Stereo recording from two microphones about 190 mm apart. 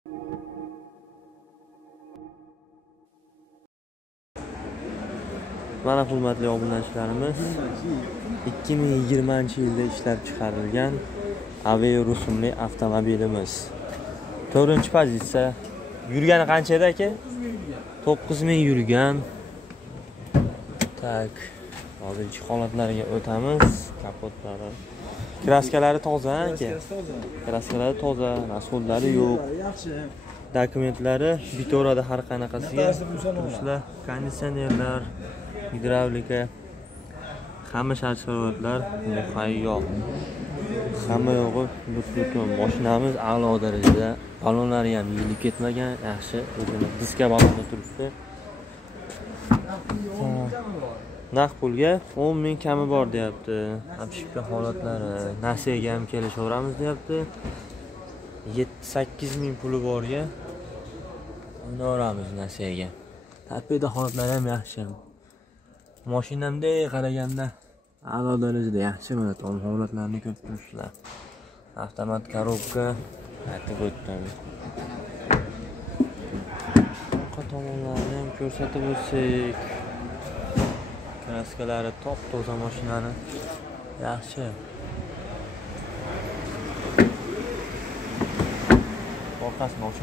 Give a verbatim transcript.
Mana hurmatli obunachilarimiz, ikki ming yigirmanchi yilda ishlab chiqarilgan Aveo rusumli avtomobilimiz. to'rtinchi pozitsiya. Yurgani qancha edi aka? to'qqiz ming yurgan. Tak, hozirgi holatlariga o'tamiz. Kapotlari, kraskalari toza aka. Kraskalari toza, rasollari yo'q. Dokumentlari bitorada har qanaqasiga. Turishlar, konditsionerlar, gidravlika, hamma shart-sharoitlar muhayyo. Hamma yo'g'i butun. Mashinamiz a'lo darajada. Balonlari ham yilib ketmagan, yaxshi. O'zini diska balonda turibdi. Naq pulga o'n ming kami bor deyapti. Obshipka holatlari, nasiyaga ham kelishaveramiz deyapti. yetti sakkiz ming puli borga o'ynayveramiz nasiyaga. Tapeda holatlari ham yaxshi. Mashinamda qaraganda a'lo darajada yaxshi, mana tom holatlarni ko'rib turibsizlar. Avtomat korobka, aytib o'tdim. Orqa tomonlarni ham ko'rsatib o'tsak, kraskalari top-toza mashinani. Yaxshi. Orqasini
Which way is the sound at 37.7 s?
5° left (ahead or behind).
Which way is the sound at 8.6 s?
20° left (ahead or behind).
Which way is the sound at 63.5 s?
15° left (ahead or behind).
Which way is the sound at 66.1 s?
5° left (ahead or behind).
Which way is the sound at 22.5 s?
5° left (ahead or behind).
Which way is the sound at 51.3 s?
5° left (ahead or behind).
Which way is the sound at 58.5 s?
Centre (ahead or behind).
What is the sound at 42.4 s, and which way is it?
Speech, centre (ahead or behind).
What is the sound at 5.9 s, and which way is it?
Speech, 10° left (ahead or behind).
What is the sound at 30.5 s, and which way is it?
Speech, 5° right (ahead or behind).